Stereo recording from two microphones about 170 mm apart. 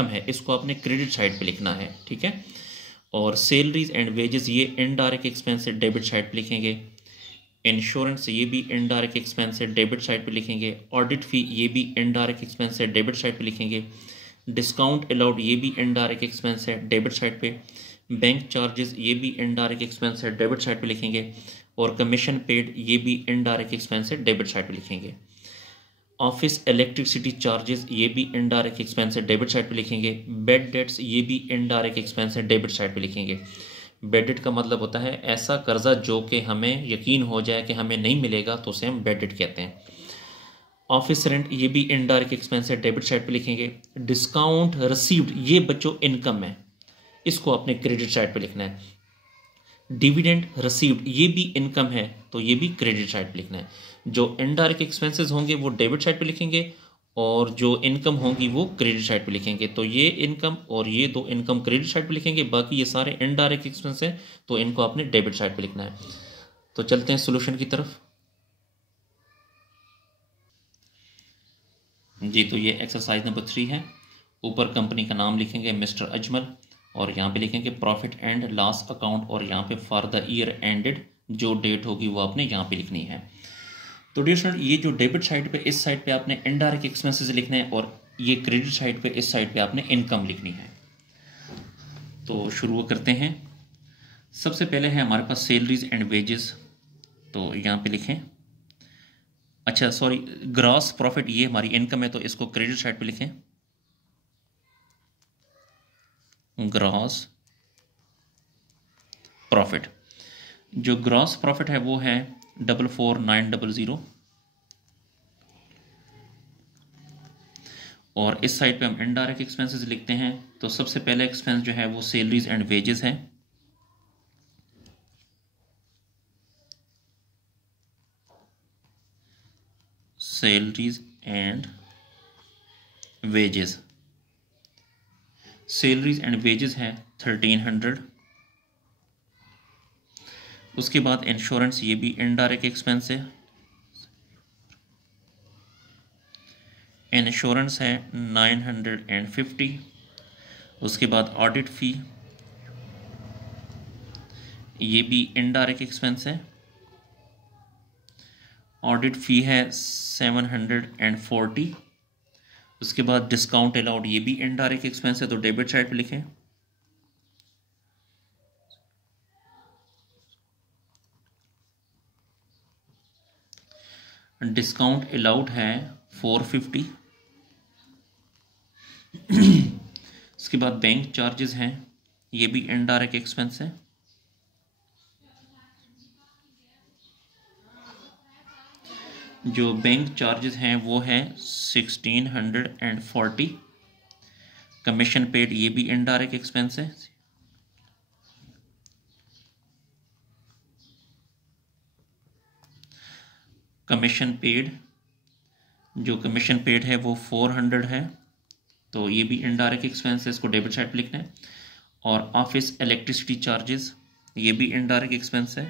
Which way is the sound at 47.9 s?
30° right (ahead or behind).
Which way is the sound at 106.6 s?
70° right (ahead or behind).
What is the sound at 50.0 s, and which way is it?
Speech, 35° right (ahead or behind).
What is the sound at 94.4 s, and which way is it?
Speech, 65° right (ahead or behind).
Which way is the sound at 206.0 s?
65° right (ahead or behind).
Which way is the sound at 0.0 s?
40° right (ahead or behind).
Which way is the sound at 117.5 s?
65° right (ahead or behind).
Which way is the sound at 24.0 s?
35° right (ahead or behind).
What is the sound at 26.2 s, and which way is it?
Speech, 35° right (ahead or behind).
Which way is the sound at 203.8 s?
70° right (ahead or behind).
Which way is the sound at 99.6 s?
65° right (ahead or behind).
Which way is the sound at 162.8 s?
65° right (ahead or behind).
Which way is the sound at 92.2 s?
60° right (ahead or behind).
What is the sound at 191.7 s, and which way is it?
Speech, 70° right (ahead or behind).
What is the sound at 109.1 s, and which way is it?
Speech, 65° right (ahead or behind).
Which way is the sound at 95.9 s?
65° right (ahead or behind).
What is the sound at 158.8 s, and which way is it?
Speech, 70° right (ahead or behind).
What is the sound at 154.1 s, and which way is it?
Speech, 65° right (ahead or behind).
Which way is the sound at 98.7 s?
70° right (ahead or behind).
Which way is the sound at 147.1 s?
70° right (ahead or behind).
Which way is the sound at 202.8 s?
70° right (ahead or behind).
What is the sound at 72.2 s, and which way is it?
Speech, 45° right (ahead or behind).